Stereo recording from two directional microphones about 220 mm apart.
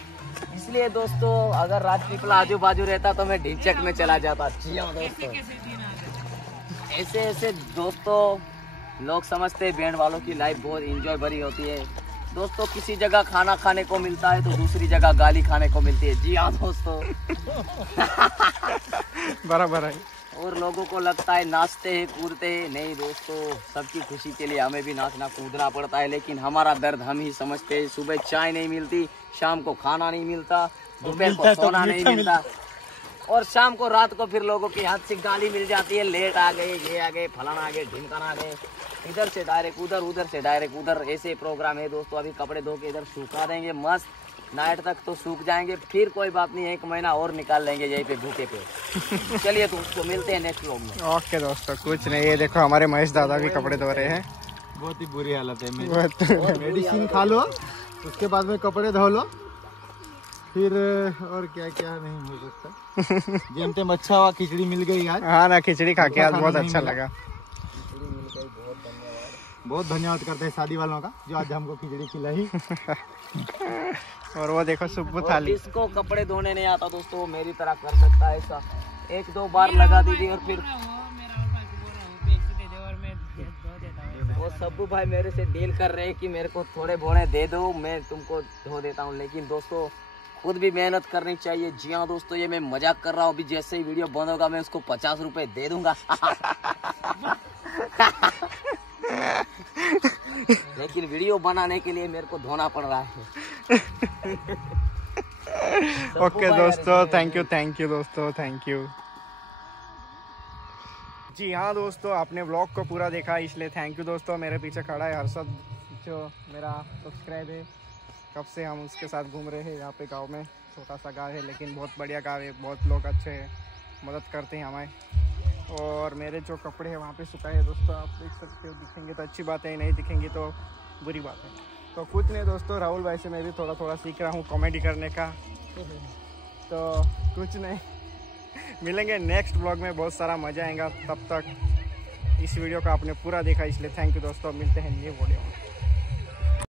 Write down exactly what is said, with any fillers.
इसलिए दोस्तों अगर राज पीपला आजू बाजू रहता तो मैं ढिंचक में चला जाता। जी हाँ दोस्तों, ऐसे ऐसे दोस्तों लोग समझते हैं बैंड वालों की लाइफ बहुत इंजॉय भरी होती है। दोस्तों किसी जगह खाना खाने को मिलता है तो दूसरी जगह गाली खाने को मिलती है। जी हाँ दोस्तों बराबर है। और लोगों को लगता है नाचते हैं कूदते हैं, नहीं दोस्तों, सबकी खुशी के लिए हमें भी नाचना कूदना पड़ता है, लेकिन हमारा दर्द हम ही समझते हैं। सुबह चाय नहीं मिलती, शाम को खाना नहीं मिलता, दोपहर को सोना नहीं मिलता, और शाम को रात को फिर लोगों के हाथ से गाली मिल जाती है, लेट आ गए, ये आ गए, फलाना आ गए, ढिमकाना आ गए, इधर से डायरेक्ट उधर, उधर से डायरेक्ट उधर। ऐसे प्रोग्राम है दोस्तों। अभी कपड़े धो के इधर सूखा देंगे, मस्त नाइट तक तो सूख जाएंगे, फिर कोई बात नहीं, एक महीना और निकाल लेंगे यहीं पे भूखे पे। चलिए दोस्तों मिलते हैं नेक्स्ट व्लॉग में। ओके दोस्तों, कुछ नहीं, ये देखो हमारे महेश दादा भी कपड़े धो रहे हैं। बहुत ही बुरी हालत है, मेडिसिन खा लो, उसके बाद में कपड़े धो लो, फिर और क्या क्या नहीं हो सकता। जमते अच्छा हुआ खिचड़ी मिल गई आज। हाँ ना, खिचड़ी खा के आज बहुत अच्छा लगा। बहुत धन्यवाद करते हैं शादी वालों का जो आज हमको खिचड़ी खिलाई। और वो देखो सुब्बू थाली। जिसको कपड़े धोने नहीं आता दोस्तों मेरी तरह कर सकता है ऐसा, एक दो बार लगा दीजिए और फिर वो सब्बू भाई मेरे से डील कर रहे हैं कि मेरे को थोड़े बोने दे दो, मैं तुमको धो देता हूँ, लेकिन दोस्तों खुद भी मेहनत करनी चाहिए। जी हाँ दोस्तों, ये मैं मजाक कर रहा हूँ, अभी जैसे ही वीडियो बंद होगा मैं उसको पचास रुपए दे दूंगा। लेकिन वीडियो बनाने के लिए मेरे को धोना पड़ रहा है। ओके दोस्तों, थैंक यू थैंक यू दोस्तों, थैंक यू। जी हाँ दोस्तों, आपने व्लॉग को पूरा देखा इसलिए थैंक यू दोस्तों। मेरे पीछे खड़ा है हर्षद जो मेरा सब्सक्राइब है, कब से हम उसके साथ घूम रहे हैं यहाँ पे गांव में। छोटा सा गांव है लेकिन बहुत बढ़िया गांव है, बहुत लोग अच्छे हैं, मदद करते हैं हमें। और मेरे जो कपड़े हैं वहाँ पे सुखाए हैं दोस्तों, आप देख सकते हो। दिखेंगे तो अच्छी बात है, नहीं दिखेंगे तो बुरी बात है। तो कुछ नहीं दोस्तों, राहुल भाई से मैं भी थोड़ा थोड़ा सीख रहा हूँ कॉमेडी करने का। तो कुछ नहीं, मिलेंगे नेक्स्ट ब्लॉग में, बहुत सारा मज़ा आएगा। तब तक इस वीडियो को आपने पूरा देखा इसलिए थैंक यू दोस्तों, मिलते हैं न्यू वीडियो में।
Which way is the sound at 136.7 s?
10° right (ahead or behind).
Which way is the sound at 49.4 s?
5° left (ahead or behind).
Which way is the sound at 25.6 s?
10° left (ahead or behind).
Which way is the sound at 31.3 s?
35° left (ahead or behind).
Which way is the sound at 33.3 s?
10° left (ahead or behind).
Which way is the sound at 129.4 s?
10° right (ahead or behind).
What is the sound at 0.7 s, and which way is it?
Speech, 10° left (ahead or behind).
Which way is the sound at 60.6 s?
15° left (ahead or behind).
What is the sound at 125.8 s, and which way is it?
Speech, 5° right (ahead or behind).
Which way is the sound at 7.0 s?
15° left (ahead or behind).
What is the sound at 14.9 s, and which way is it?
Speech, 5° left (ahead or behind).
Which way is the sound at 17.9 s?
10° left (ahead or behind).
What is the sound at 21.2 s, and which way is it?
Speech, 5° left (ahead or behind).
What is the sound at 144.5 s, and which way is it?
Speech, 45° right (ahead or behind).